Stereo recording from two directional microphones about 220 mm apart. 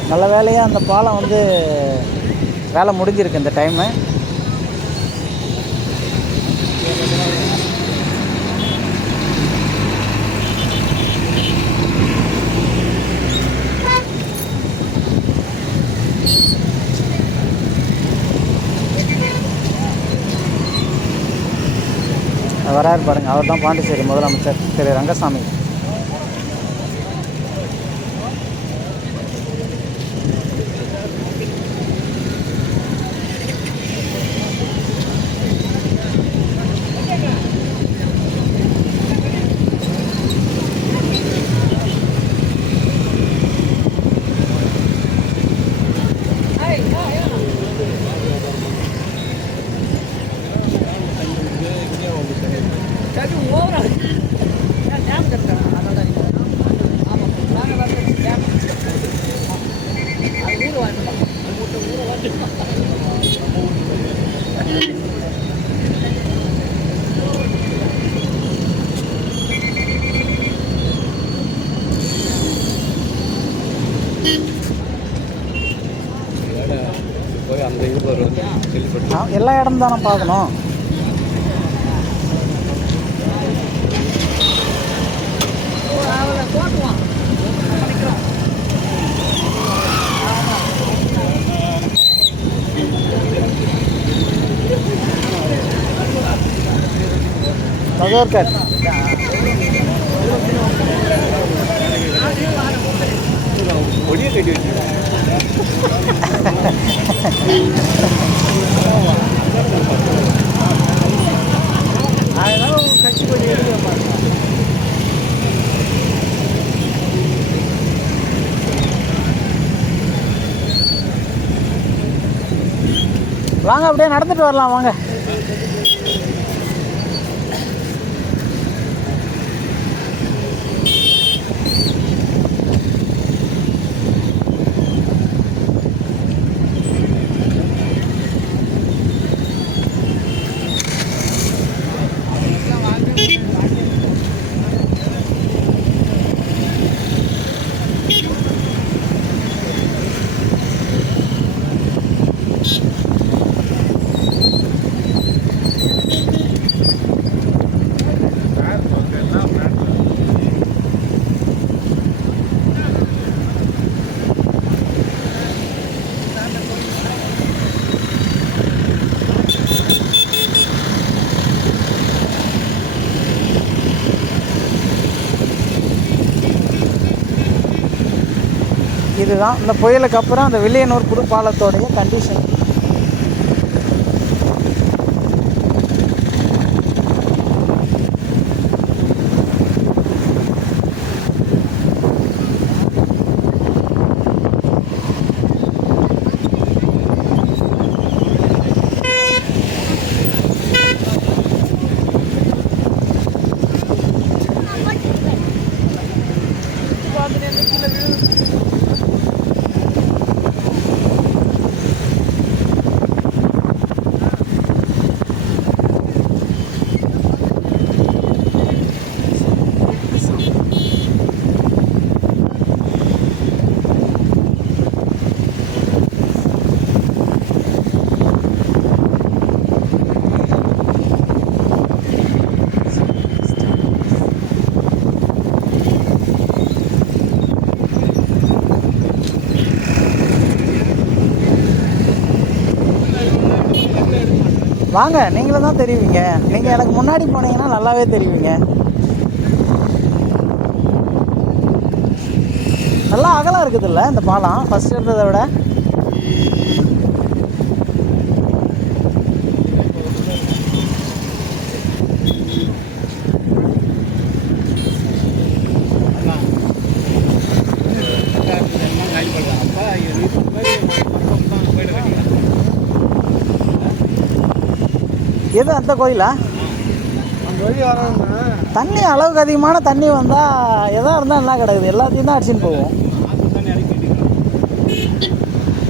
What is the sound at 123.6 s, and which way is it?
Speech, 10° left (ahead or behind).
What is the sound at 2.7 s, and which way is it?
Speech, centre (ahead or behind).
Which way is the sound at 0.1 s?
20° right (ahead or behind).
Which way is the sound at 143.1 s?
25° left (ahead or behind).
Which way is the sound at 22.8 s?
5° right (ahead or behind).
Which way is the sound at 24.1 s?
5° right (ahead or behind).